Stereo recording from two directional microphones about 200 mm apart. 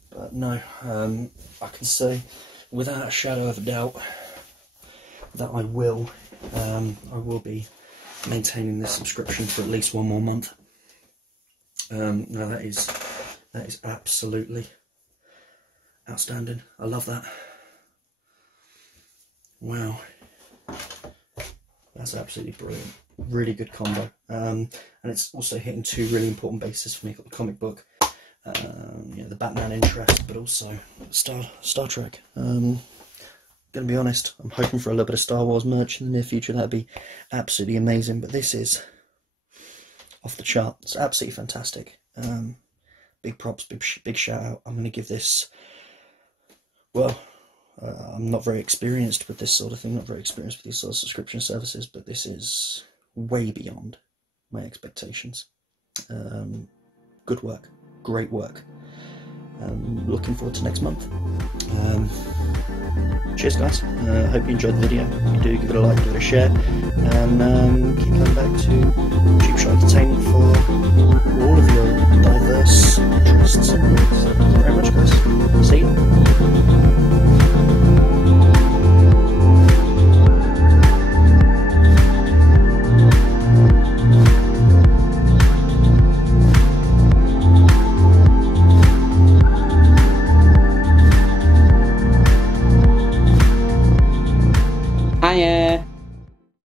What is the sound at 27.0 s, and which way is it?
Speech, 45° right (ahead or behind).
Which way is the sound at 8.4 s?
50° right (ahead or behind).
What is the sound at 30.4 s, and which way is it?
Speech, 40° right (ahead or behind).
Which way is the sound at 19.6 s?
50° right (ahead or behind).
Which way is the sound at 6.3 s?
20° right (ahead or behind).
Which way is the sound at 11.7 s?
50° right (ahead or behind).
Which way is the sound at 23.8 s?
40° right (ahead or behind).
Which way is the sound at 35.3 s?
25° right (ahead or behind).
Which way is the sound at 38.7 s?
40° right (ahead or behind).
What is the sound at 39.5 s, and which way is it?
Speech, 40° right (ahead or behind).